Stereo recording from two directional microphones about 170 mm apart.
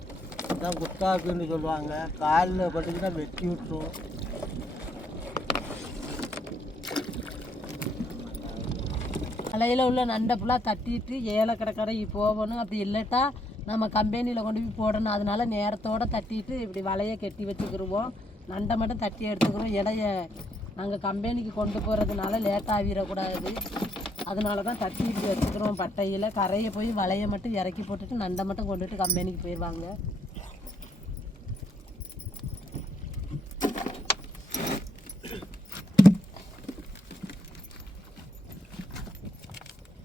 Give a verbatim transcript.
அதான் குத்தாக்குன்னு சொல்லுவாங்க. காலில் பட்டுச்சுன்னா வெட்டி விட்டுரும். தலையில் உள்ள நண்டை ஃபுல்லாக தட்டிட்டு ஏலக்கடை கடைக்கு போகணும். அப்படி இல்லட்டா நம்ம கம்பெனியில் கொண்டு போய் போடணும். அதனால நேரத்தோடு தட்டிட்டு இப்படி வலையை கட்டி வச்சுக்கிடுவோம். நண்டை மட்டும் தட்டி எடுத்துக்கிறோம். இடைய நாங்கள் கம்பெனிக்கு கொண்டு போகிறதுனால லேட் ஆகிடக்கூடாது. அதனால தான் தட்டி இப்படி வச்சுக்கிறோம். பட்டையில் கரையை போய் வலையை மட்டும் இறக்கி போட்டுட்டு நண்டை மட்டும் கொண்டுட்டு கம்பெனிக்கு போயிடுவாங்க.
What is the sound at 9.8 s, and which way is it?
Speech, 35° left (ahead or behind).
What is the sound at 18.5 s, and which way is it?
Speech, 40° left (ahead or behind).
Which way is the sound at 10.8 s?
10° left (ahead or behind).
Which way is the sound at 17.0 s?
10° left (ahead or behind).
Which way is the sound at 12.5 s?
35° left (ahead or behind).